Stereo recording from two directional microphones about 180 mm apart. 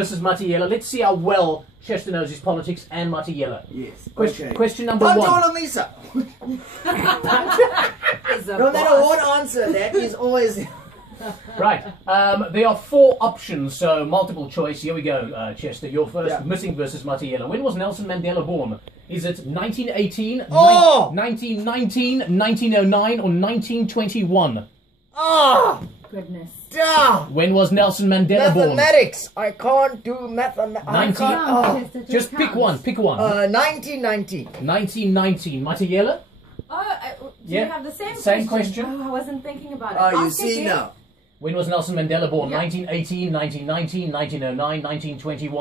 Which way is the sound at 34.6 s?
55° left (ahead or behind).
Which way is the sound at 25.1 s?
10° left (ahead or behind).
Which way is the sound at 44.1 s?
20° right (ahead or behind).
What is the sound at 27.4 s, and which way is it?
Speech, 50° left (ahead or behind).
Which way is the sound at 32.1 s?
55° left (ahead or behind).